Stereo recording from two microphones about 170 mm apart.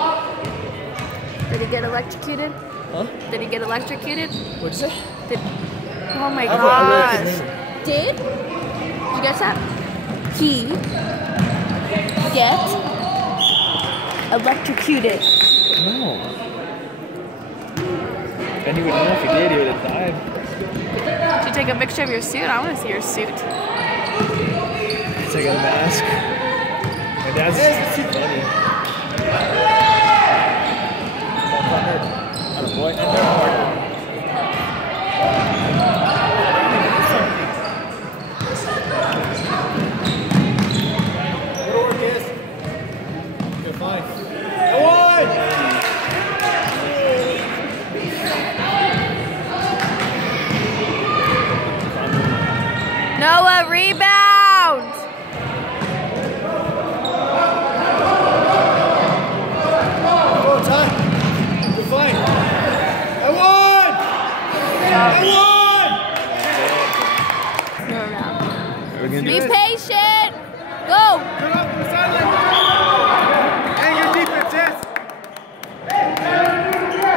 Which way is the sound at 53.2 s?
10° left (ahead or behind).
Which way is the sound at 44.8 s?
40° left (ahead or behind).